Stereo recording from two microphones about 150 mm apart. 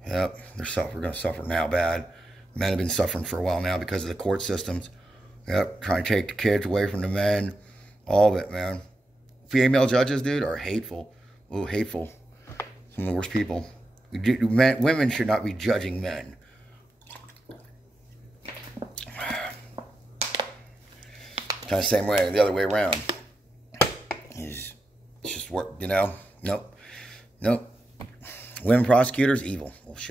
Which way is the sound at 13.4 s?
5° left (ahead or behind).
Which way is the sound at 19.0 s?
5° left (ahead or behind).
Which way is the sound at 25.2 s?
5° left (ahead or behind).